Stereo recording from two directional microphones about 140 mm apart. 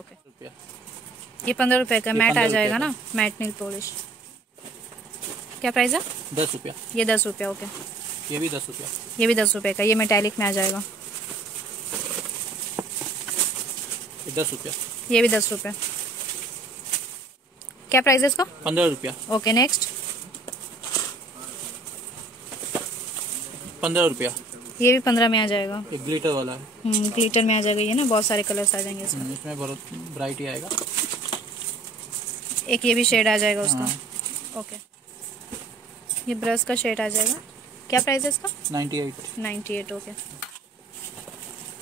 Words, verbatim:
ये पंद्रह रुपए का मैट आ जाएगा ना, मैट नेल पॉलिश। क्या प्राइस है? दस रुपया। ये दस रुपया। ओके, ये भी दस रुपया। ये भी दस रुपए का, ये मेटालिक में आ जाएगा। ये दस रुपया। ये भी दस रुपया। क्या प्राइस है इसका? पंद्रह रुपया। Okay, next. पंद्रह रुपया। ये भी पंद्रह में आ जाएगा। एक ग्लिटर वाला है। हम्म, ग्लिटर में आ जाएगा ये ना, बहुत सारे कलर्स आ जाएंगे इसमें। इसमें बहुत ब्राइट आएगा। एक ये भी शेड आ जाएगा उसका। हाँ। ओके, ये ब्रश का शेड आ जाएगा। क्या प्राइस है इसका? Ninety eight. Ninety eight. Okay.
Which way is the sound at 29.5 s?
5° right (ahead or behind).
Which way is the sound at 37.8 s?
25° left (ahead or behind).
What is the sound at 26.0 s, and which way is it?
Speech, 30° right (ahead or behind).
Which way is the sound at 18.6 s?
10° right (ahead or behind).